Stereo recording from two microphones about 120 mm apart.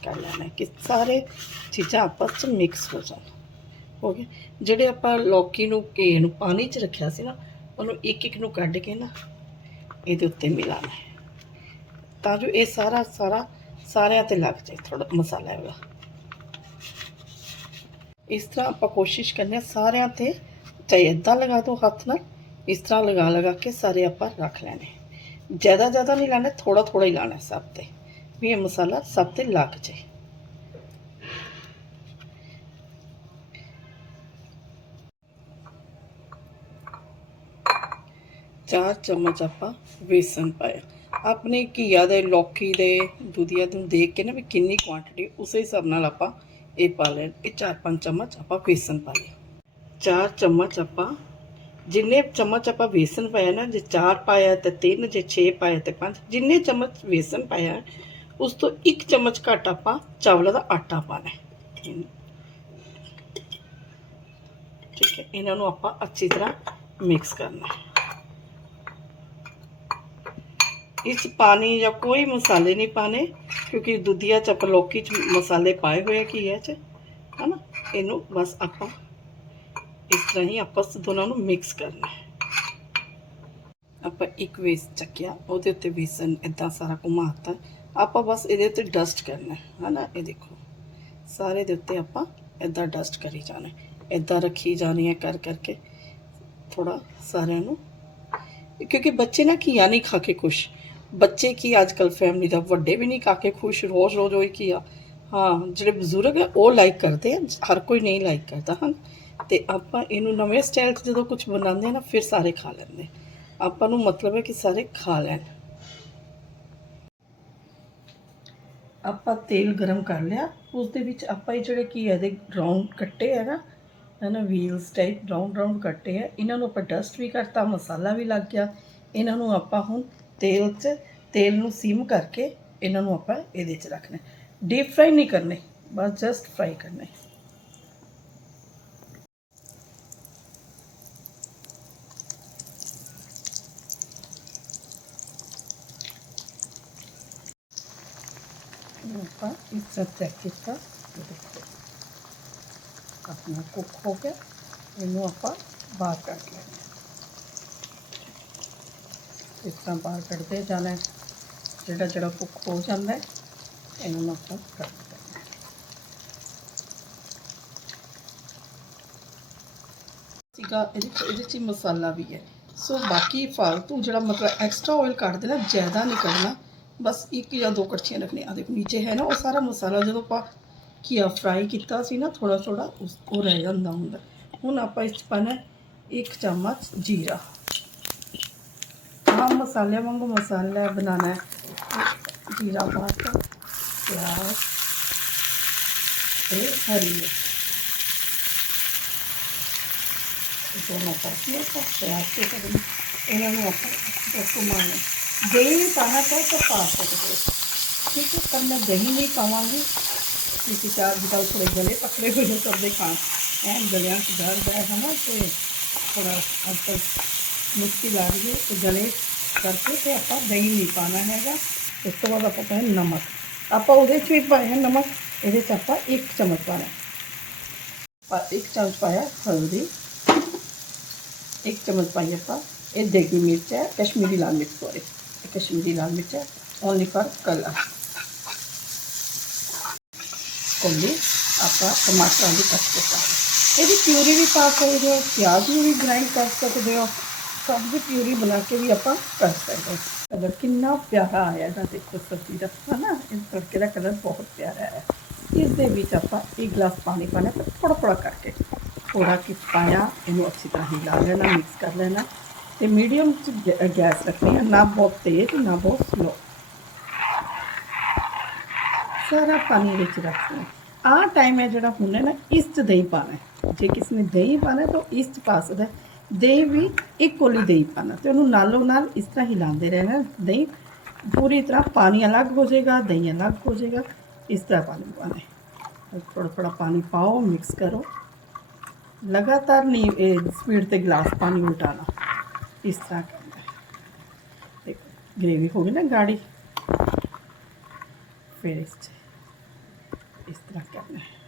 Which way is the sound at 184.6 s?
35° right (ahead or behind).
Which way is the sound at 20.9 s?
75° left (ahead or behind).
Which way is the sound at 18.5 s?
65° left (ahead or behind).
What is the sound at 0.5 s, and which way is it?
Speech, 50° left (ahead or behind).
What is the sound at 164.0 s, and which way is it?
Speech, 5° left (ahead or behind).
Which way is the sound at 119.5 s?
10° right (ahead or behind).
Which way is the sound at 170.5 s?
25° right (ahead or behind).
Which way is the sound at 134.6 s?
10° right (ahead or behind).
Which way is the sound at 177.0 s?
30° right (ahead or behind).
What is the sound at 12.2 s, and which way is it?
Speech, 50° left (ahead or behind).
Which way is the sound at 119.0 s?
25° right (ahead or behind).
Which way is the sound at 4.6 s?
50° left (ahead or behind).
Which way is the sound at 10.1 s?
60° left (ahead or behind).